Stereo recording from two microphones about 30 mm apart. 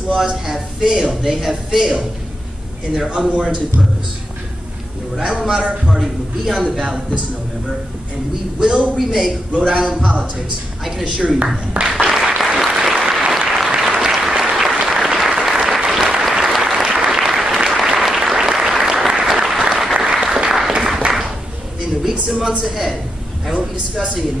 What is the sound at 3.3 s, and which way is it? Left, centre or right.
A man's voice, right.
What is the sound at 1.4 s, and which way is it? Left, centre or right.
A man's voice, centre.